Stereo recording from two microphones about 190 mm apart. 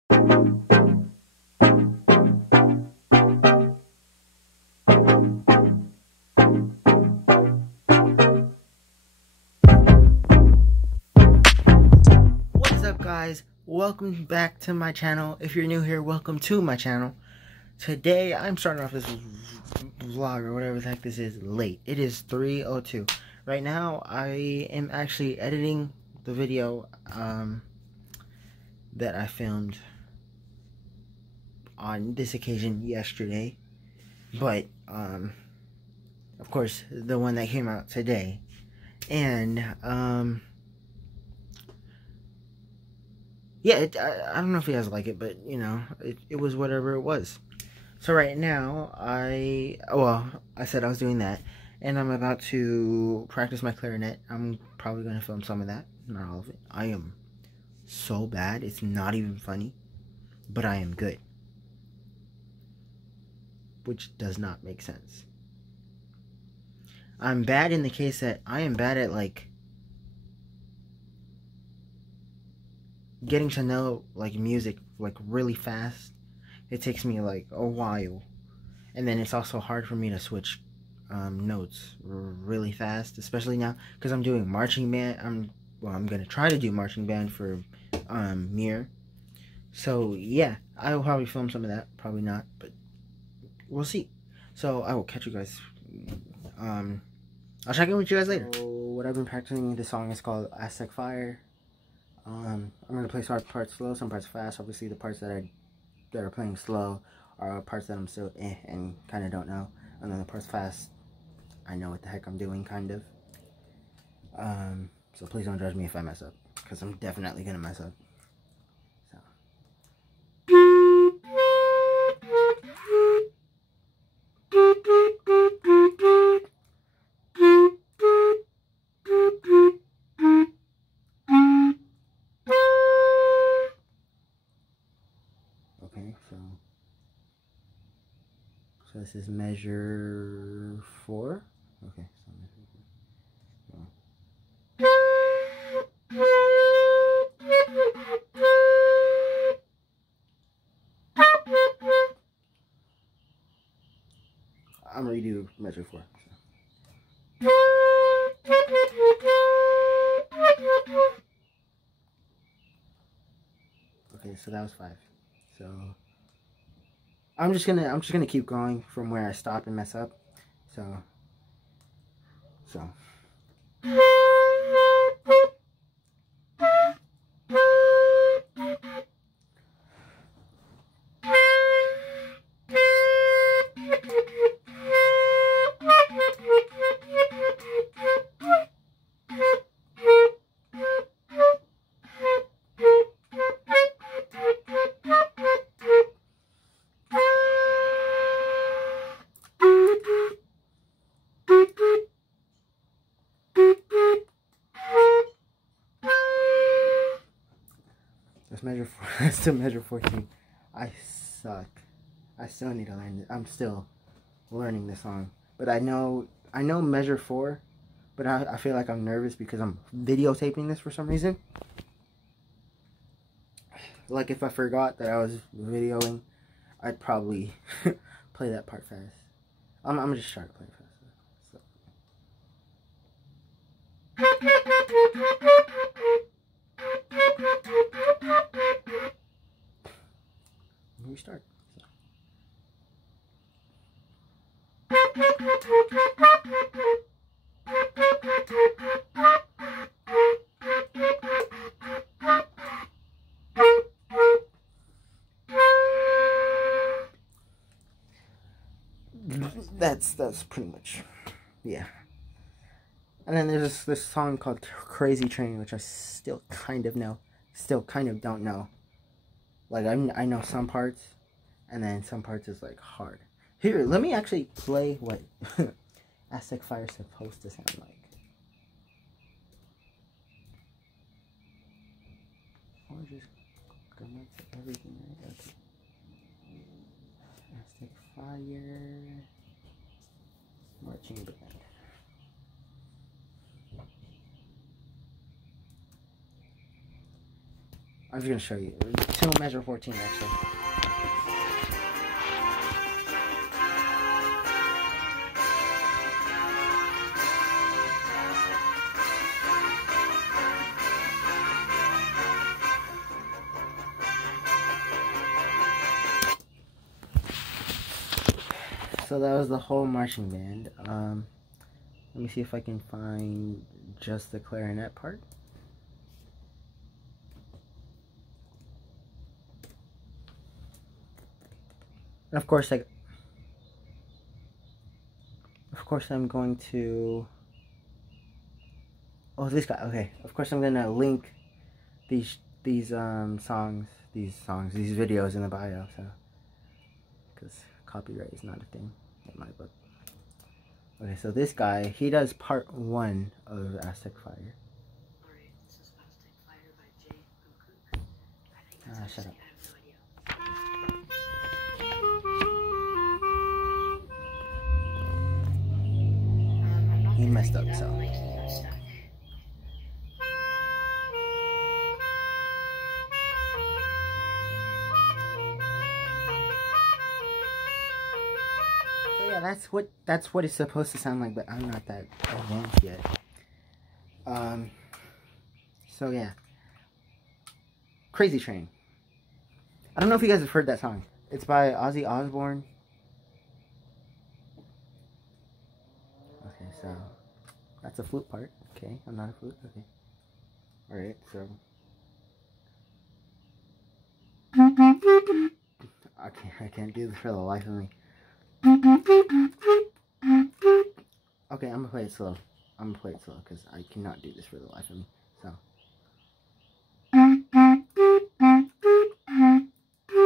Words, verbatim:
Guys, welcome back to my channel. If you're new here, welcome to my channel. Today I'm starting off this vlog or whatever the heck this is late. It is three oh two right now. I am actually editing the video um, that I filmed on this occasion yesterday, but um, of course the one that came out today. And um Yeah, it, I, I don't know if you guys like it, but, you know, it, it was whatever it was. So right now, I, well, I said I was doing that, and I'm about to practice my clarinet. I'm probably going to film some of that, not all of it. I am so bad, it's not even funny, but I am good. Which does not make sense. I'm bad in the case that I am bad at, like, getting to know, like, music, like, really fast. It takes me, like, a while. And then it's also hard for me to switch um, notes really fast, especially now, because I'm doing marching band. I'm, well, I'm going to try to do marching band for um, Mir. So, yeah, I will probably film some of that. Probably not, but we'll see. So, I will catch you guys. Um, I'll check in with you guys later. So, what I've been practicing, this song is called Aztec Fire. Um, I'm going to play some parts slow, some parts fast. Obviously, the parts that, I, that are playing slow are parts that I'm still eh and kind of don't know. And then the parts fast, I know what the heck I'm doing, kind of. Um, so please don't judge me if I mess up, because I'm definitely going to mess up. So. So this is measure four. Okay, so measure four. I'm gonna redo measure four. So. Okay, so that was five. So I'm just gonna I'm just gonna keep going from where I stop and mess up. So so Let's measure four. Let's still measure fourteen. I suck. I still need to learn. I'm still learning the song, but I know I know measure four. But I, I feel like I'm nervous because I'm videotaping this for some reason. like if I forgot that I was videoing, I'd probably play that part fast. I'm, I'm just trying to play it fast. So. Restart. That's that's pretty much, yeah. And then there's this, this song called Crazy Train, which I still kind of know, still kind of don't know. Like I I know some parts, and then some parts is like hard. Here, let me actually play what Aztec Fire is supposed to sound like. Or just connect to everything, right? Okay. Aztec Fire, marching band. I'm just gonna show you. Till measure fourteen, actually. So that was the whole marching band. Um, let me see if I can find just the clarinet part. And of course, like, of course, I'm going to. Oh, this guy. Okay, of course, I'm gonna link these these um songs, these songs, these videos in the bio. So, because copyright is not a thing in my book. Okay, so this guy, he does part one of Aztec Fire. Alright, this is Aztec Fire by Jay Goku. I think that's ah, shut up. He messed up, so. Yeah, that's what that's what it's supposed to sound like, but I'm not that advanced yet. Um. So yeah, Crazy Train. I don't know if you guys have heard that song. It's by Ozzy Osbourne. Okay, so that's a flute part. Okay, I'm not a flute. Okay. All right, so. Okay, I can't do this for the life of me. Okay, I'm gonna play it slow. I'm gonna play it slow because I cannot do this for the life of me. So.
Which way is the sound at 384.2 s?
Centre (ahead or behind).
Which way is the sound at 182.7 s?
5° right (ahead or behind).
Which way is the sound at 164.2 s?
5° right (ahead or behind).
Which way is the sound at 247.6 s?
Centre (ahead or behind).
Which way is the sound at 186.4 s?
5° left (ahead or behind).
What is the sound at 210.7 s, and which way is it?
Speech, centre (ahead or behind).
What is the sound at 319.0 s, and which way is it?
Speech, centre (ahead or behind).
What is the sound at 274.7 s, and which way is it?
Speech, 15° left (ahead or behind).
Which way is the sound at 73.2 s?
Centre (ahead or behind).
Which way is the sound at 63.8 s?
5° right (ahead or behind).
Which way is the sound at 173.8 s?
5° right (ahead or behind).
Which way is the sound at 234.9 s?
5° right (ahead or behind).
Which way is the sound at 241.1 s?
5° right (ahead or behind).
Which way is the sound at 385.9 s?
Centre (ahead or behind).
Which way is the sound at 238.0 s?
5° right (ahead or behind).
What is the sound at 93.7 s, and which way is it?
Speech, centre (ahead or behind).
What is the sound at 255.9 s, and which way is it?
Shofar, centre (ahead or behind).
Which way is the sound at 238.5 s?
5° left (ahead or behind).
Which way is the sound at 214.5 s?
5° right (ahead or behind).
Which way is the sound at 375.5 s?
50° left (ahead or behind).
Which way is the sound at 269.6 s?
5° right (ahead or behind).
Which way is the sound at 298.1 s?
5° right (ahead or behind).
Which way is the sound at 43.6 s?
5° right (ahead or behind).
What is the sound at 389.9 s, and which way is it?
Speech, 15° right (ahead or behind).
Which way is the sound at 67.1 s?
Centre (ahead or behind).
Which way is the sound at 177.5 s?
5° right (ahead or behind).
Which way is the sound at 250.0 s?
5° left (ahead or behind).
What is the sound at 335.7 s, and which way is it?
Speech, 15° left (ahead or behind).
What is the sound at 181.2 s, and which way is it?
Wind instrument, 5° right (ahead or behind).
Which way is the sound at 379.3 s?
Centre (ahead or behind).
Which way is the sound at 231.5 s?
5° right (ahead or behind).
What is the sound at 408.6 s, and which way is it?
Music, centre (ahead or behind).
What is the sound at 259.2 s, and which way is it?
Speech, centre (ahead or behind).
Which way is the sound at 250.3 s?
5° right (ahead or behind).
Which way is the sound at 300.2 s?
35° left (ahead or behind).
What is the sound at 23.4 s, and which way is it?
Speech, centre (ahead or behind).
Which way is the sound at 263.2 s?
5° right (ahead or behind).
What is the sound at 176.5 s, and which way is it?
Wind instrument, 5° left (ahead or behind).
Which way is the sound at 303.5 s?
55° left (ahead or behind).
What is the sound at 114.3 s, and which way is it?
Speech, 5° right (ahead or behind).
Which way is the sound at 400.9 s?
5° right (ahead or behind).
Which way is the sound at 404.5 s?
Centre (ahead or behind).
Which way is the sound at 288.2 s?
35° left (ahead or behind).